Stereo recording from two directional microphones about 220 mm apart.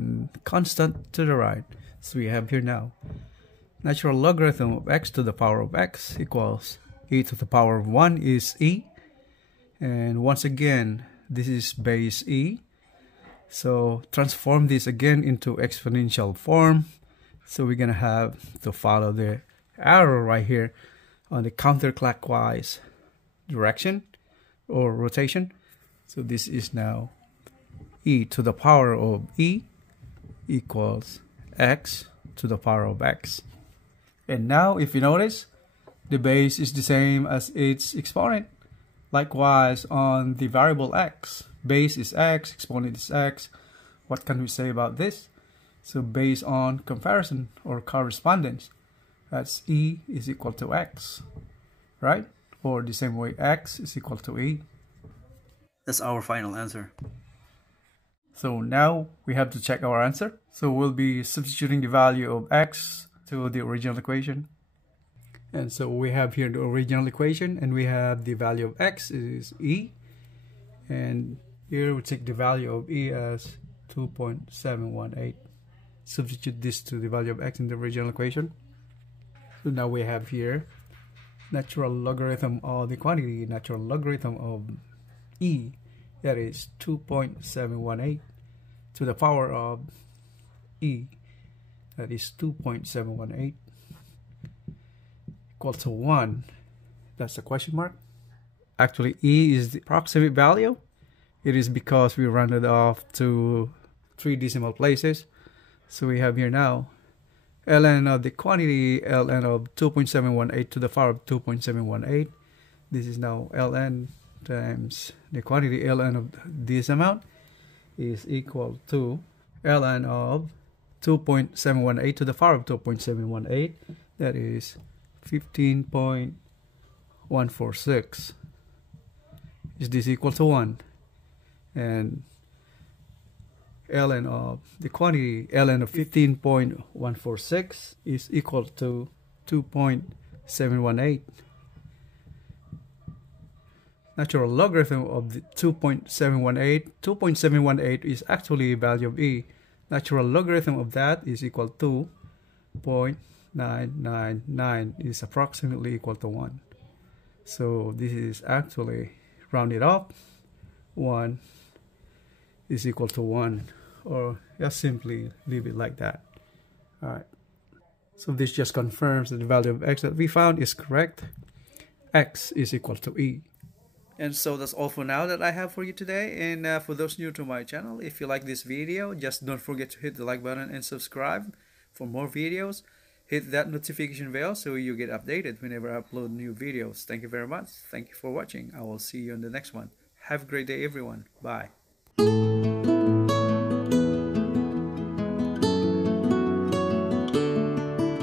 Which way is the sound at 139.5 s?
50° left (ahead or behind).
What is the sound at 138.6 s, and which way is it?
Speech, 25° left (ahead or behind).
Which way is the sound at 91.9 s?
35° left (ahead or behind).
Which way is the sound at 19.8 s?
60° left (ahead or behind).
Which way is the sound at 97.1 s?
25° left (ahead or behind).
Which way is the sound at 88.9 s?
40° left (ahead or behind).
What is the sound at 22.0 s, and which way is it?
Speech, 50° left (ahead or behind).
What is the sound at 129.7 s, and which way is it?
Speech, 50° left (ahead or behind).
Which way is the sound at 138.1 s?
40° left (ahead or behind).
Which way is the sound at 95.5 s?
35° left (ahead or behind).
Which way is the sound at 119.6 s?
55° left (ahead or behind).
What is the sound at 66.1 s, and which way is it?
Speech, 35° left (ahead or behind).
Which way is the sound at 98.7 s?
60° left (ahead or behind).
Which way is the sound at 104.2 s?
30° left (ahead or behind).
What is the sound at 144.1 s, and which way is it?
Speech, 55° left (ahead or behind).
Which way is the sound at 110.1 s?
55° left (ahead or behind).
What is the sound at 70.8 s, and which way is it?
Speech, 45° left (ahead or behind).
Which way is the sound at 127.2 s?
50° left (ahead or behind).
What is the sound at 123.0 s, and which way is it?
Speech, 25° left (ahead or behind).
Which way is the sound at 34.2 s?
10° left (ahead or behind).